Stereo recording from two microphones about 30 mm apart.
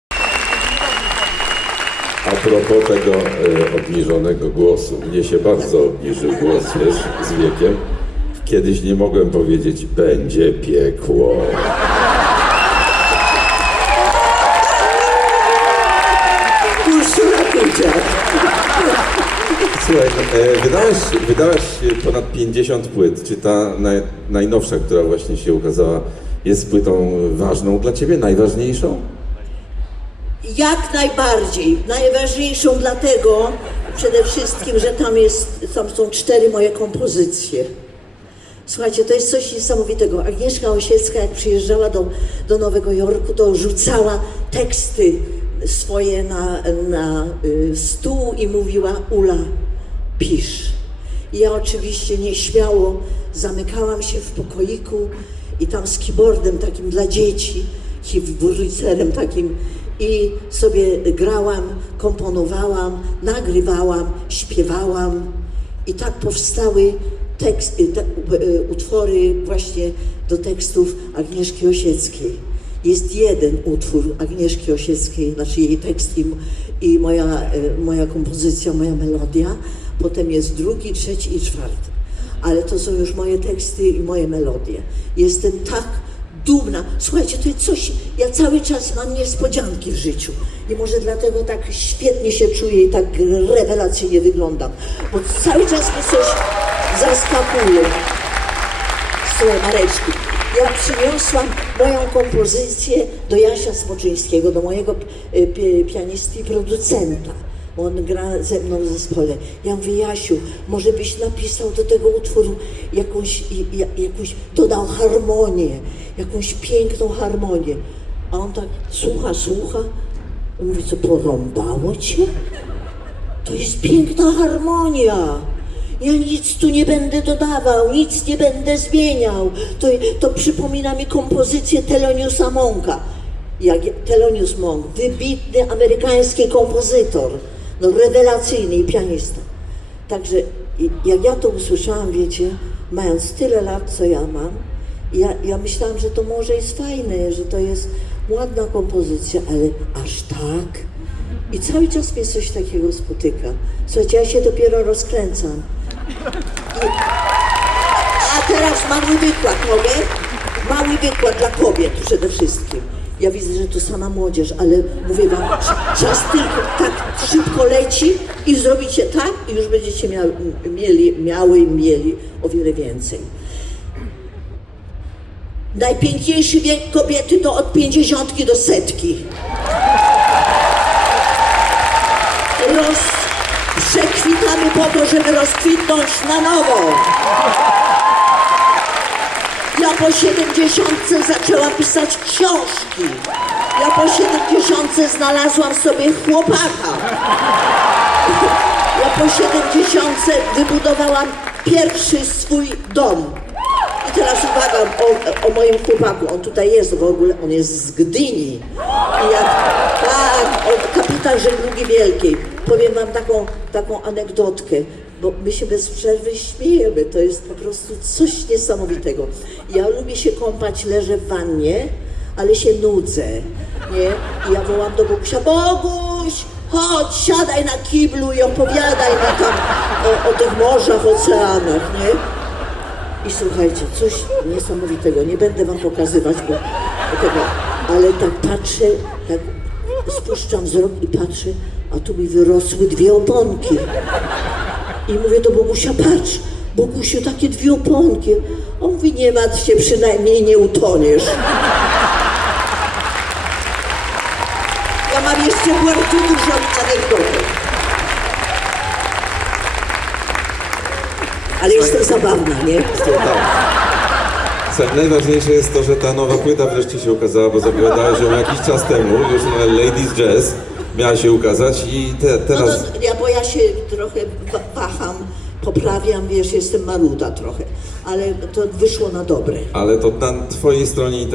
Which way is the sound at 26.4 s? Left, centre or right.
Right.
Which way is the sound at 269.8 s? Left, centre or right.
Right.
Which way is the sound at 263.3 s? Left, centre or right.
Right.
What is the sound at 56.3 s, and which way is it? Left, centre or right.
A woman's voice, right.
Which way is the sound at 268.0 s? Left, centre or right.
Right.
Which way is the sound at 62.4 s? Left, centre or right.
Right.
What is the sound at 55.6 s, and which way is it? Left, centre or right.
A woman's voice, centre.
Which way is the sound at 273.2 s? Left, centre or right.
Centre.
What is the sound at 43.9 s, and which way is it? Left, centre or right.
A woman's voice, centre.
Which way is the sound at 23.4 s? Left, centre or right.
Right.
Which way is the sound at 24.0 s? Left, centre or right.
Right.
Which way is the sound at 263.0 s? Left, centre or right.
Right.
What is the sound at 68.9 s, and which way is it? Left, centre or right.
Speech, centre.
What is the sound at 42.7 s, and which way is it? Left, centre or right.
A man's voice, right.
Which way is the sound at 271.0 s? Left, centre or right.
Centre.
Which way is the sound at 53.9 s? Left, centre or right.
Right.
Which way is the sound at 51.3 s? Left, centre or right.
Centre.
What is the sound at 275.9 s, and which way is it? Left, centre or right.
A man's voice, centre.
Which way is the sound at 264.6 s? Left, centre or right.
Right.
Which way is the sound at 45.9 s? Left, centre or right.
Left.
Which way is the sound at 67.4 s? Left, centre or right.
Centre.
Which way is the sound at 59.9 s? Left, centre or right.
Centre.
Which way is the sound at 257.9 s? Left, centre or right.
Centre.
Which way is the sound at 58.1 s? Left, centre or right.
Centre.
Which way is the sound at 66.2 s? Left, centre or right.
Centre.